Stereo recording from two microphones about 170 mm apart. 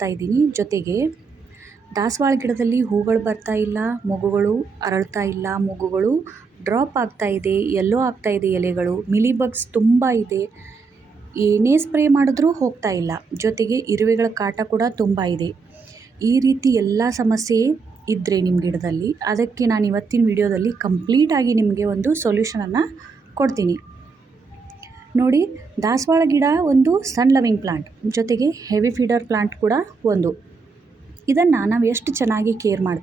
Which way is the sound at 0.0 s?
20° right (ahead or behind).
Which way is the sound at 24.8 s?
15° right (ahead or behind).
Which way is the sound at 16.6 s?
20° right (ahead or behind).